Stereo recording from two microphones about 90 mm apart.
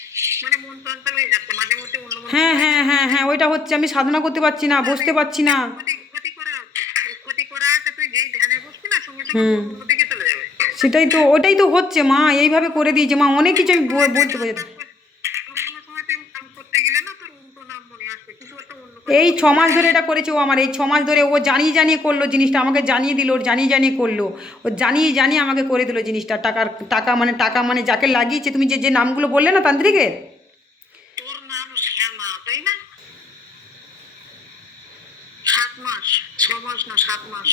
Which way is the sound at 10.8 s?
5° right (ahead or behind).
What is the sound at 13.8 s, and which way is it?
Speech, 40° right (ahead or behind).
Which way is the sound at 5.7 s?
45° right (ahead or behind).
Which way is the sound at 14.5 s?
40° right (ahead or behind).